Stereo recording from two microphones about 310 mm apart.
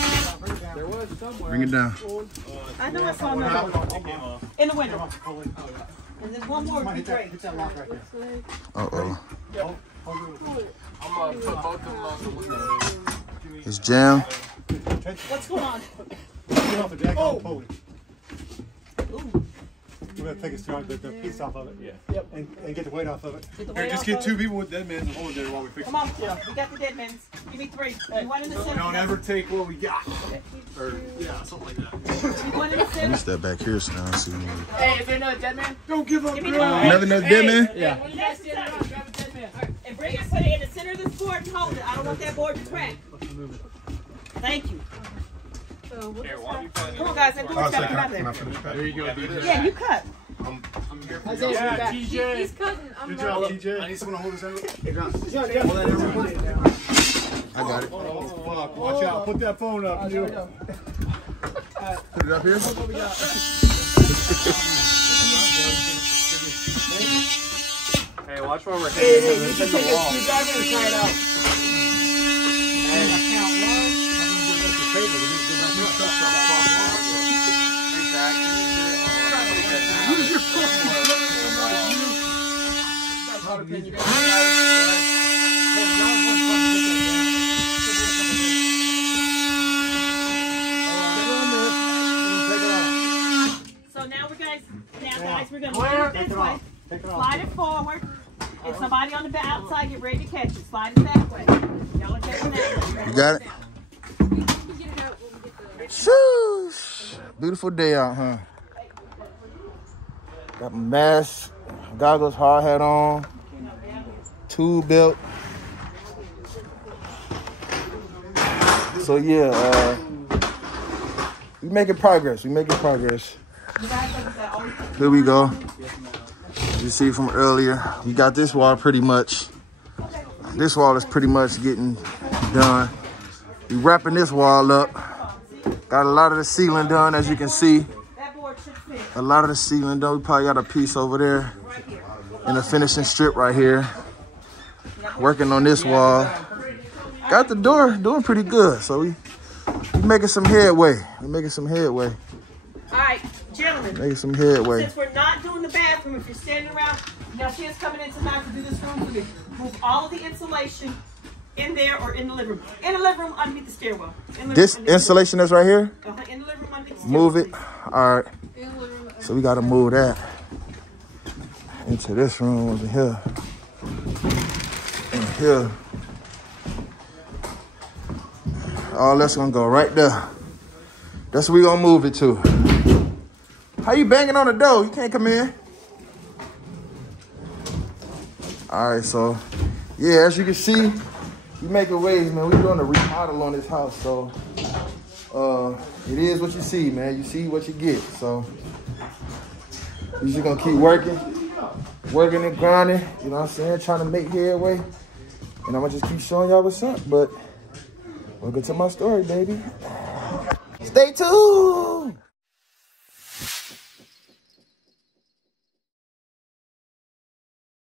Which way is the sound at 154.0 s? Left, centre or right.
Centre.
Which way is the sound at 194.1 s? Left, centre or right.
Centre.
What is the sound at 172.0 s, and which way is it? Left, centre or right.
Speech, centre.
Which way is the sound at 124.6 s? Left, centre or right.
Centre.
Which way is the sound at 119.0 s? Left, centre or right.
Centre.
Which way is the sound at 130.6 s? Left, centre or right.
Centre.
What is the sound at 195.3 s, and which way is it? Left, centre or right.
Speech, centre.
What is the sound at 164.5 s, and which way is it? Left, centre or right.
Speech, centre.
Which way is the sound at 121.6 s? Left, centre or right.
Centre.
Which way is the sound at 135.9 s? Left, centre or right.
Centre.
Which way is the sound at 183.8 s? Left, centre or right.
Centre.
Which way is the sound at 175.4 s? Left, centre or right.
Centre.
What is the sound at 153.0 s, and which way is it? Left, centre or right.
Music, left.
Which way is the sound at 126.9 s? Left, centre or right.
Centre.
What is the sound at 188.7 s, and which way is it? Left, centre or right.
Speech, centre.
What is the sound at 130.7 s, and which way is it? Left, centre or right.
Speech, centre.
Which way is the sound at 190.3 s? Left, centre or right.
Left.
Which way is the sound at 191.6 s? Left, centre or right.
Centre.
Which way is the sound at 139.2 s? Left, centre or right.
Centre.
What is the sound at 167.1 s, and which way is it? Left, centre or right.
Speech, centre.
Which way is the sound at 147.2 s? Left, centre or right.
Centre.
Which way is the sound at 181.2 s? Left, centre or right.
Centre.